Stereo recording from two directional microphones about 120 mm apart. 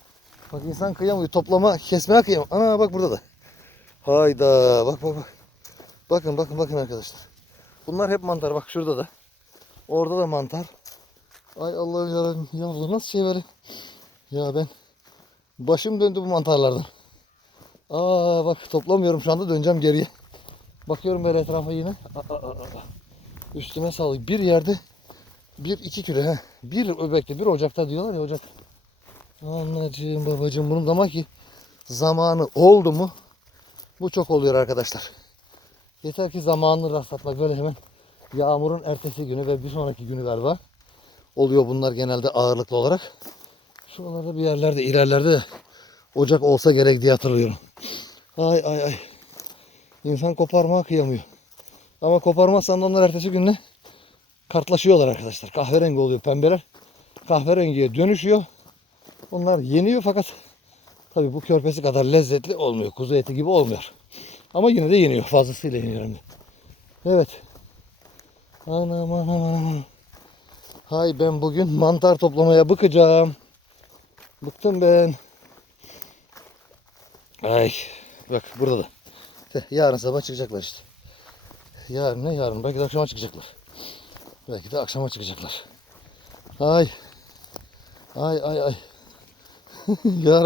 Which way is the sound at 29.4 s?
60° left (ahead or behind).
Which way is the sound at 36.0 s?
45° left (ahead or behind).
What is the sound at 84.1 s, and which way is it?
Speech, 35° left (ahead or behind).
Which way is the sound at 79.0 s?
45° left (ahead or behind).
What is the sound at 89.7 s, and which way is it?
Speech, 35° left (ahead or behind).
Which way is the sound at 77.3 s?
65° left (ahead or behind).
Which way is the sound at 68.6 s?
55° left (ahead or behind).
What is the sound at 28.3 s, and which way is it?
Speech, 40° left (ahead or behind).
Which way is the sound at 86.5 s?
45° left (ahead or behind).